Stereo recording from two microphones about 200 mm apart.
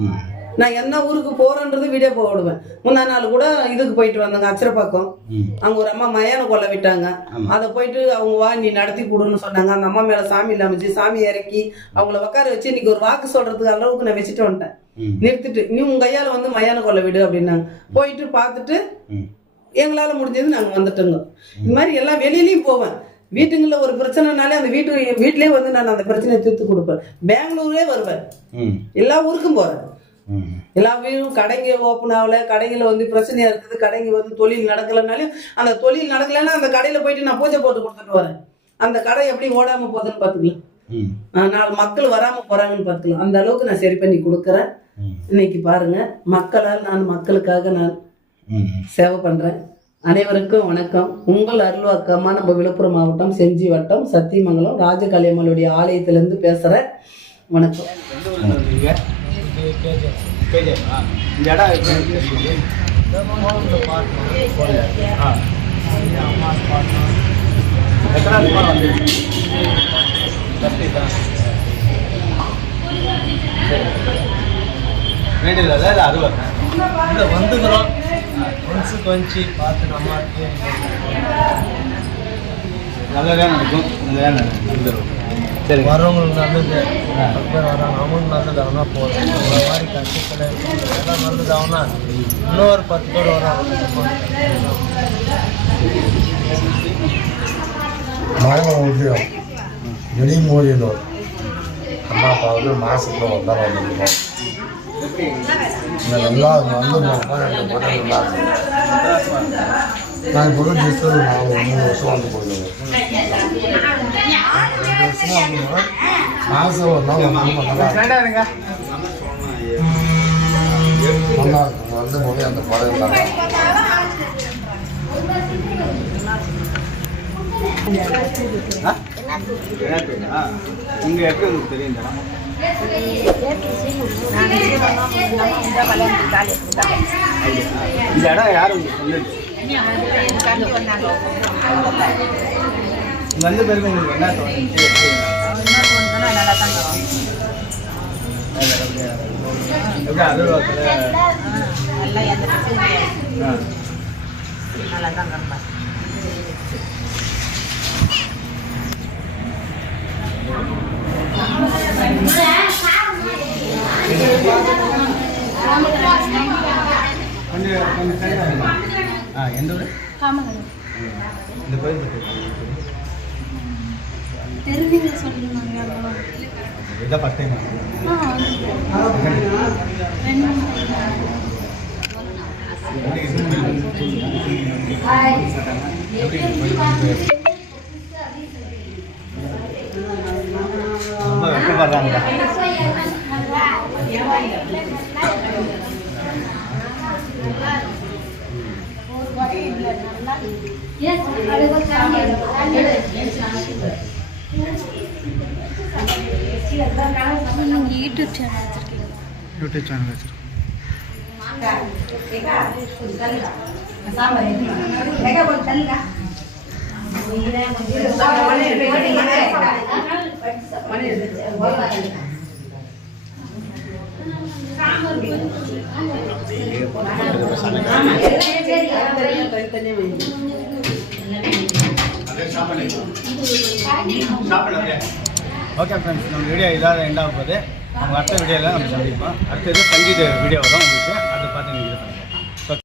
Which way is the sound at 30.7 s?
60° left (ahead or behind).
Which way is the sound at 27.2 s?
55° left (ahead or behind).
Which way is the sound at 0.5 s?
55° left (ahead or behind).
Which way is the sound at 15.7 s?
60° left (ahead or behind).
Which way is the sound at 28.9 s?
55° left (ahead or behind).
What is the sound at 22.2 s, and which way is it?
Speech, 60° left (ahead or behind).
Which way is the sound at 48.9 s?
55° left (ahead or behind).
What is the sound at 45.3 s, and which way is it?
Speech, 60° left (ahead or behind).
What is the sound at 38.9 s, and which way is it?
Speech, 55° left (ahead or behind).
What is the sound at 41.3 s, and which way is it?
Speech, 55° left (ahead or behind).